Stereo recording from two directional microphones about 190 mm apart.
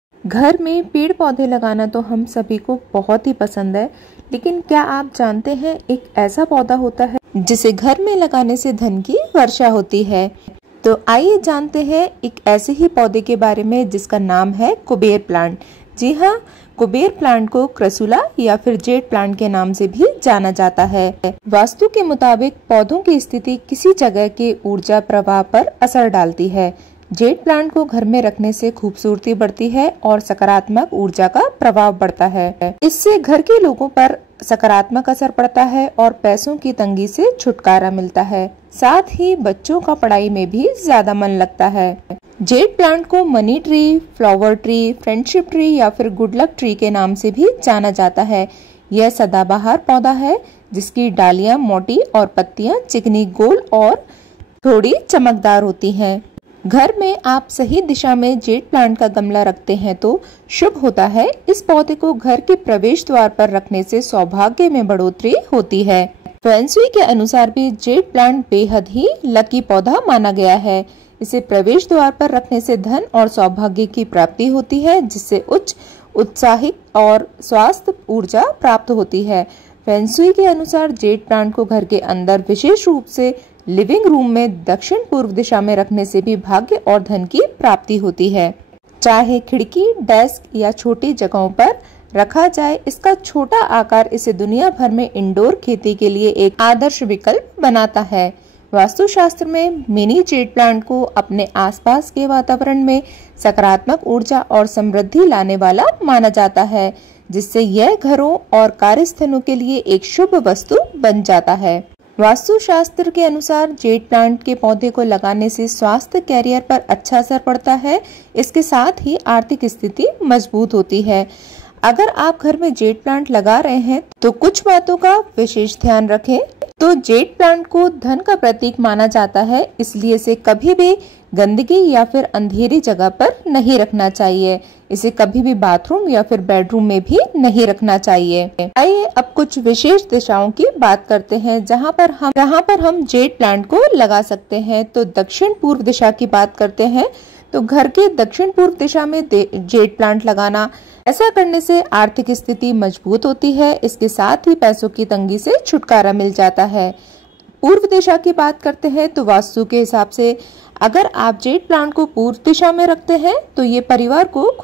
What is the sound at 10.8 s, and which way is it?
A woman's voice, 10° right (ahead or behind).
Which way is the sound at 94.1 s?
10° right (ahead or behind).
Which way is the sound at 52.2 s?
15° right (ahead or behind).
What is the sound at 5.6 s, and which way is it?
A woman's voice, 15° right (ahead or behind).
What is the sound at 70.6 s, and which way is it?
A woman's voice, 20° right (ahead or behind).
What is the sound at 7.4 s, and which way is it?
A woman's voice, 20° right (ahead or behind).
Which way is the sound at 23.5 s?
10° right (ahead or behind).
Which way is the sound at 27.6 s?
10° left (ahead or behind).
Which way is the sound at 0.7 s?
15° right (ahead or behind).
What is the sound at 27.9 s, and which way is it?
Speech, 10° right (ahead or behind).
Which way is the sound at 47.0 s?
15° right (ahead or behind).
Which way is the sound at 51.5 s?
Centre (ahead or behind).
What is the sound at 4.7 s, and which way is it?
A woman's voice, 10° left (ahead or behind).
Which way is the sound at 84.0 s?
Centre (ahead or behind).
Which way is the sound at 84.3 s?
15° right (ahead or behind).